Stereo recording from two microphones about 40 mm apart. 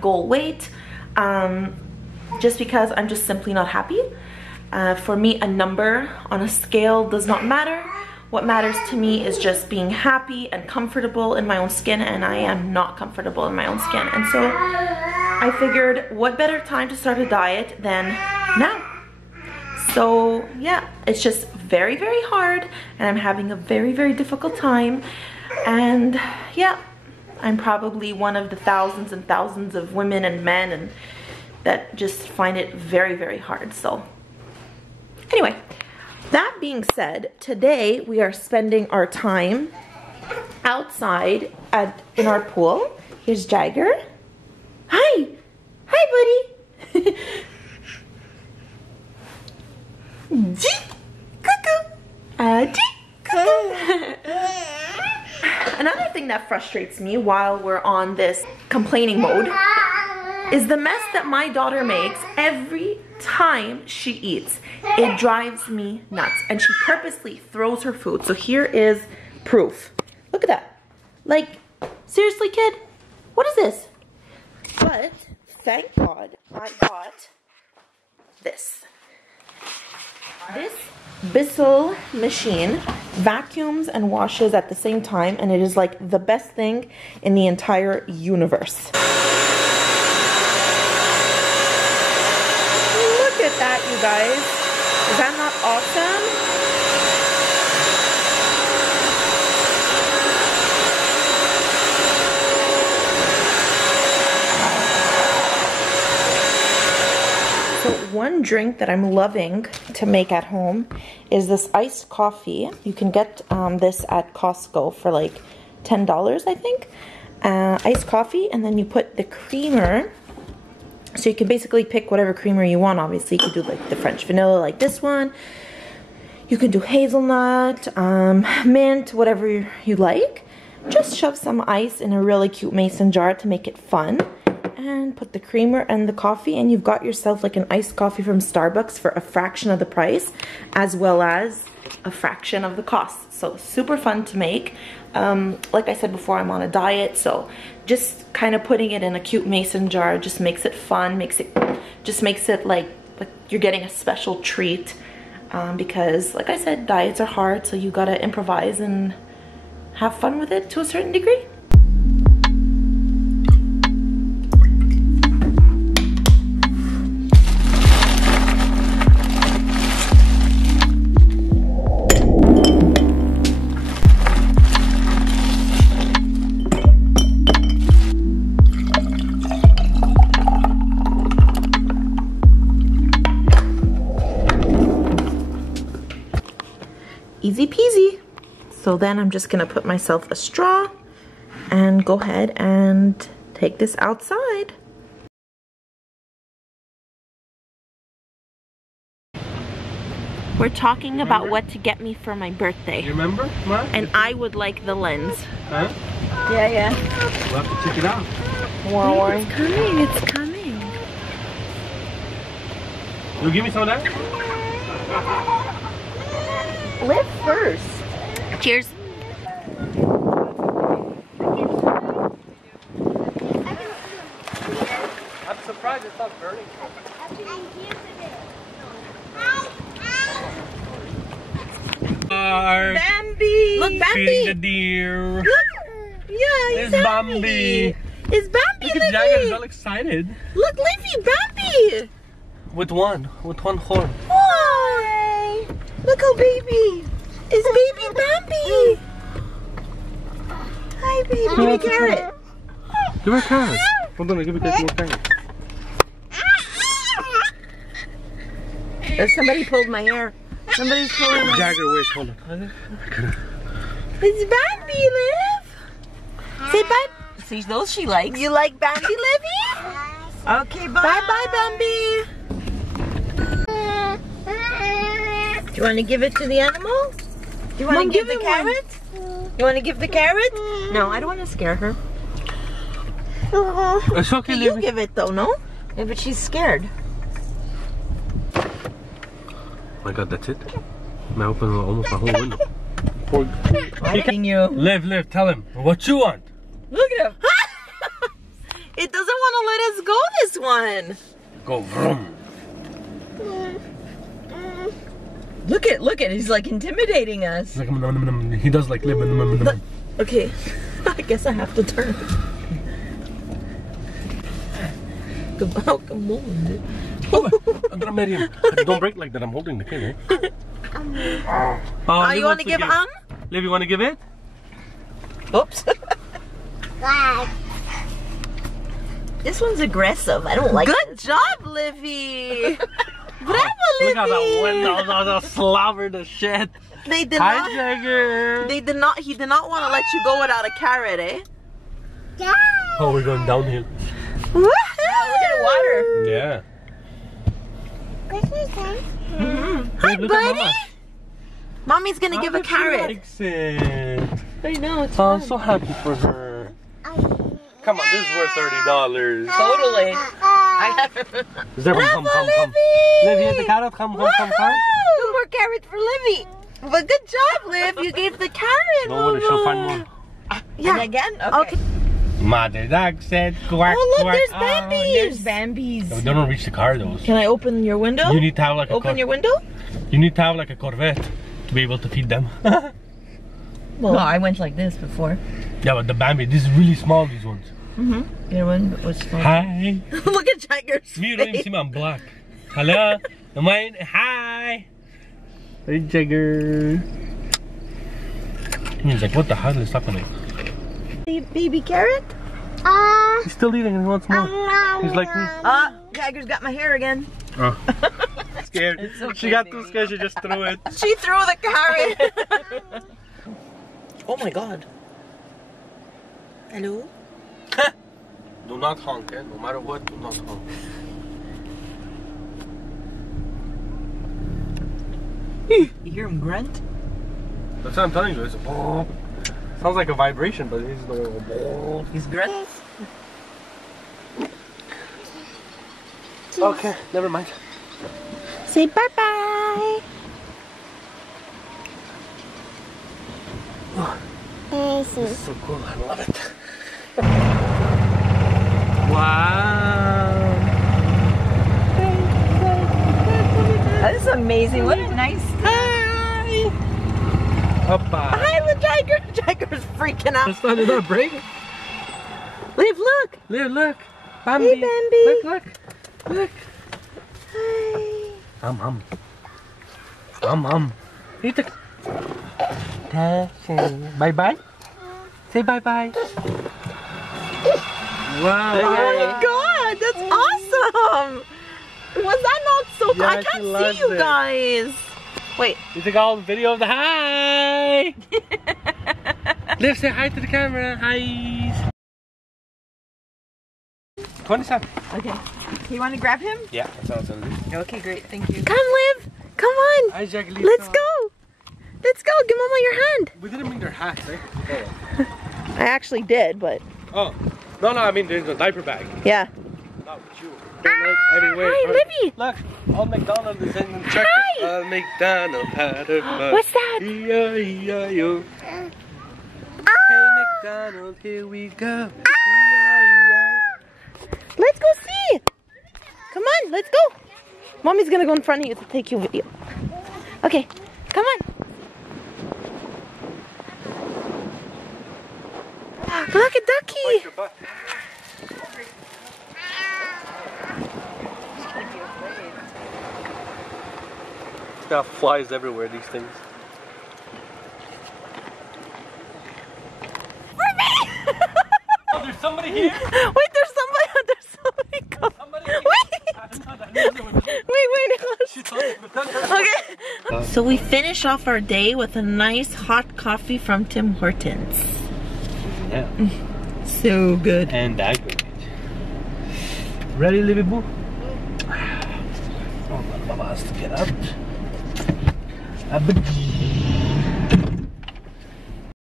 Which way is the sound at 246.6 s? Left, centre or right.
Centre.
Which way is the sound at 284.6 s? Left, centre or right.
Centre.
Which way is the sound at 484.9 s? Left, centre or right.
Centre.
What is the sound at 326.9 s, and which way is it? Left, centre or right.
A child's voice, centre.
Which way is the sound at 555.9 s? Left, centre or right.
Centre.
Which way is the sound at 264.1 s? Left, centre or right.
Centre.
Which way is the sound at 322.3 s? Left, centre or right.
Centre.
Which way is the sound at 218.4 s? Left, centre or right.
Centre.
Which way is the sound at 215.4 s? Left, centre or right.
Centre.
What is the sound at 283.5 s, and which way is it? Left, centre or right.
Speech, centre.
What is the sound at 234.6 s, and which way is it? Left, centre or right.
Speech, centre.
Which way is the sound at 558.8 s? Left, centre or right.
Right.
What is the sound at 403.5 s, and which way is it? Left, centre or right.
Speech, left.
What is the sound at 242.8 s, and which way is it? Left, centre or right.
Speech, centre.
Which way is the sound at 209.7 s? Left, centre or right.
Centre.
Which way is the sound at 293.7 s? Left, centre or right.
Left.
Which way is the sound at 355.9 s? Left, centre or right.
Centre.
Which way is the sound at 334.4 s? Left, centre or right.
Centre.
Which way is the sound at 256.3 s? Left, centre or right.
Centre.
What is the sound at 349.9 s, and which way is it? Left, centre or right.
Speech, centre.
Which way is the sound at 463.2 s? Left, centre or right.
Left.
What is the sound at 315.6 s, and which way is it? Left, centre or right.
Speech, centre.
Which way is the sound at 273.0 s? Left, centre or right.
Centre.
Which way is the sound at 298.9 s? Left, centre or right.
Centre.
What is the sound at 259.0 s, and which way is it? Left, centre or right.
Speech, centre.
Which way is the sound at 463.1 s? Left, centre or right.
Centre.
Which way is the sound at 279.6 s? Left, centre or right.
Centre.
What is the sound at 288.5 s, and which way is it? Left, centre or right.
Power windows, centre.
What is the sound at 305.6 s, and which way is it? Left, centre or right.
A woman's voice, centre.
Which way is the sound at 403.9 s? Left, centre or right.
Centre.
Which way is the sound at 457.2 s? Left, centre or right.
Centre.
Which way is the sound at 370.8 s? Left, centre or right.
Centre.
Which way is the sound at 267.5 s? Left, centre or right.
Centre.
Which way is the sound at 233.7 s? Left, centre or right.
Centre.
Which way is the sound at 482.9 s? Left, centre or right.
Centre.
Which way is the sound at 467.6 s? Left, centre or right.
Centre.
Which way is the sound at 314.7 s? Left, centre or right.
Centre.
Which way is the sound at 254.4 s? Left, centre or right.
Centre.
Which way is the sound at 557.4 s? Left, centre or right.
Left.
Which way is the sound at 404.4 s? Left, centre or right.
Right.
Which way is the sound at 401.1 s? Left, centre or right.
Centre.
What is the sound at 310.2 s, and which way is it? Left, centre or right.
Speech, centre.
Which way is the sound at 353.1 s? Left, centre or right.
Centre.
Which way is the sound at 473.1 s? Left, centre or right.
Right.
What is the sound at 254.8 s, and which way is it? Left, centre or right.
Speech, centre.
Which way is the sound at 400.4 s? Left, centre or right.
Centre.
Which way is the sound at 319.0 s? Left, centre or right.
Centre.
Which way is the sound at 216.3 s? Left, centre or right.
Centre.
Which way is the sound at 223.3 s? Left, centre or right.
Centre.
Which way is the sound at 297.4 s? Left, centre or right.
Centre.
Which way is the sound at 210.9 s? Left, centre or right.
Centre.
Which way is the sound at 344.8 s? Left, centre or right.
Centre.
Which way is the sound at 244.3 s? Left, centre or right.
Centre.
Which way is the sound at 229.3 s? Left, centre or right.
Left.